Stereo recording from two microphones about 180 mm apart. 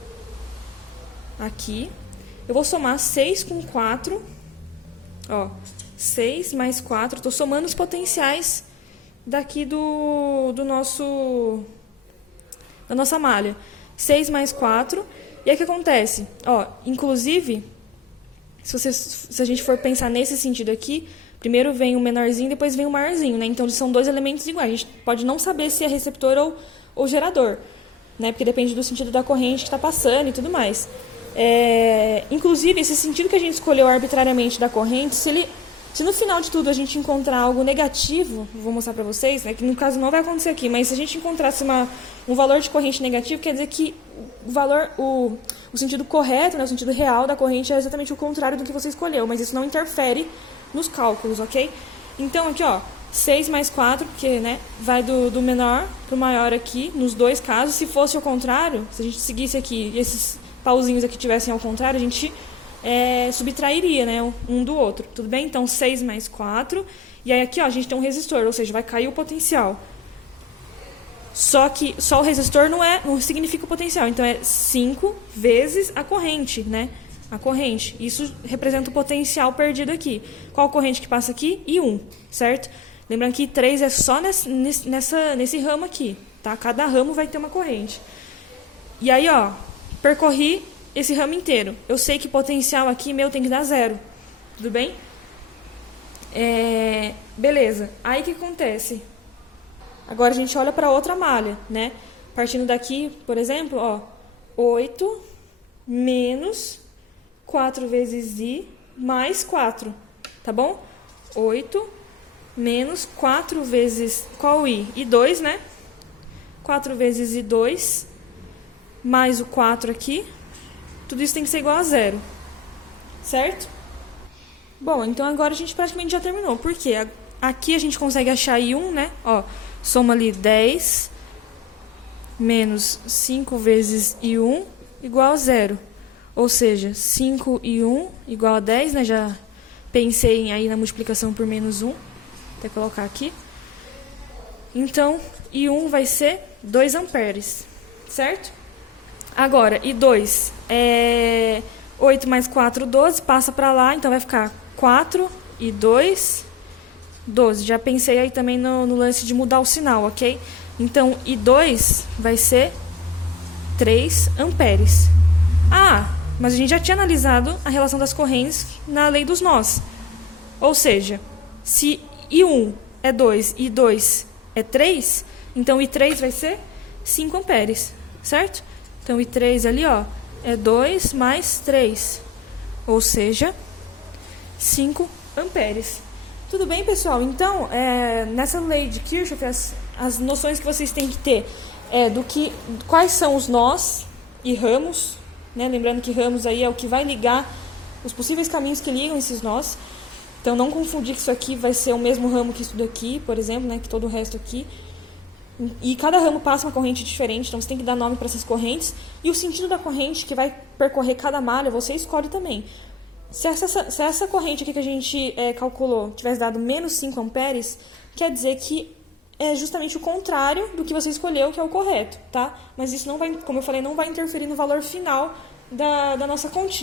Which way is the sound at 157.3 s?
60° left (ahead or behind).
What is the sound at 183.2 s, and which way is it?
Speech, 65° left (ahead or behind).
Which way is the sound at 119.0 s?
45° left (ahead or behind).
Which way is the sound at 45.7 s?
25° left (ahead or behind).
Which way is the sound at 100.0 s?
20° left (ahead or behind).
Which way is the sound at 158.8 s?
55° left (ahead or behind).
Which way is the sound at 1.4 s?
45° left (ahead or behind).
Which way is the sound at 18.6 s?
40° left (ahead or behind).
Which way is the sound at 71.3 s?
45° left (ahead or behind).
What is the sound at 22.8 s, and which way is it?
A woman's voice, 40° left (ahead or behind).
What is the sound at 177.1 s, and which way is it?
A woman's voice, 60° left (ahead or behind).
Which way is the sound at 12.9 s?
45° left (ahead or behind).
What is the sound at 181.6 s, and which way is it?
A woman's voice, 60° left (ahead or behind).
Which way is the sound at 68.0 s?
35° left (ahead or behind).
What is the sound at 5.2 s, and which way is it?
A woman's voice, 50° left (ahead or behind).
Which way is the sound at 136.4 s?
60° left (ahead or behind).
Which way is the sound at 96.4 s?
60° left (ahead or behind).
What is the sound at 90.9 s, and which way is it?
A woman's voice, 45° left (ahead or behind).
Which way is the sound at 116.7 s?
45° left (ahead or behind).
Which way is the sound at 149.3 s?
55° left (ahead or behind).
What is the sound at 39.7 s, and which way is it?
A woman's voice, 40° left (ahead or behind).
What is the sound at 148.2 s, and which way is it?
A woman's voice, 65° left (ahead or behind).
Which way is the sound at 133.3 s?
55° left (ahead or behind).